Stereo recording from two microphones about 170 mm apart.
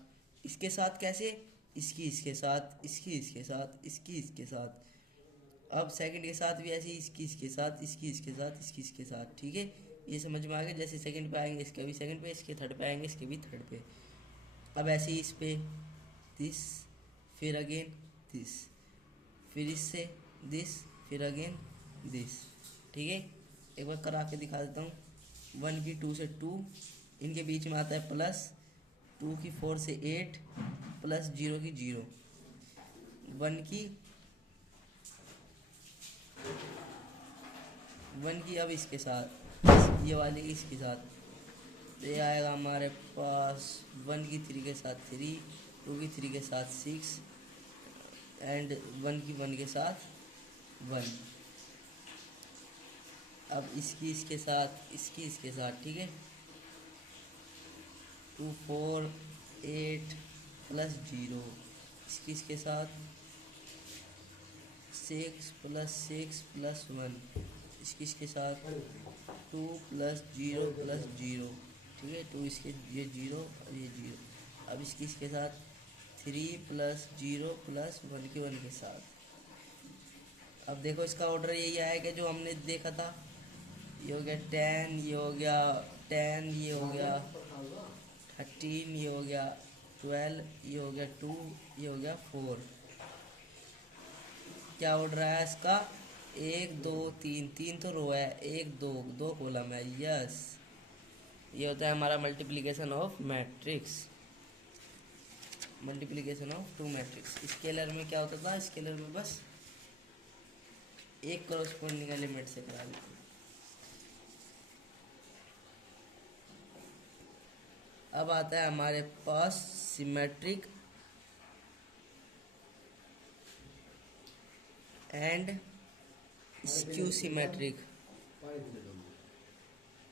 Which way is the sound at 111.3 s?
55° right (ahead or behind).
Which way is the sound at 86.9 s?
65° right (ahead or behind).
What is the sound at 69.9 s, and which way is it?
Speech, 65° right (ahead or behind).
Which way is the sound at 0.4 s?
65° right (ahead or behind).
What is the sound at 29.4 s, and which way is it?
Speech, 70° right (ahead or behind).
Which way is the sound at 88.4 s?
65° right (ahead or behind).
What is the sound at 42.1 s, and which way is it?
Speech, 60° right (ahead or behind).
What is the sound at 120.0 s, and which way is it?
Speech, 80° right.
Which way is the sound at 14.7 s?
65° right (ahead or behind).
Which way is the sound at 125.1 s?
70° right (ahead or behind).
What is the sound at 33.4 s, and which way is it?
Speech, 65° right (ahead or behind).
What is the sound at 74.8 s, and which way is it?
Speech, 65° right (ahead or behind).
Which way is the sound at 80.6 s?
55° right (ahead or behind).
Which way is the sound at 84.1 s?
60° right (ahead or behind).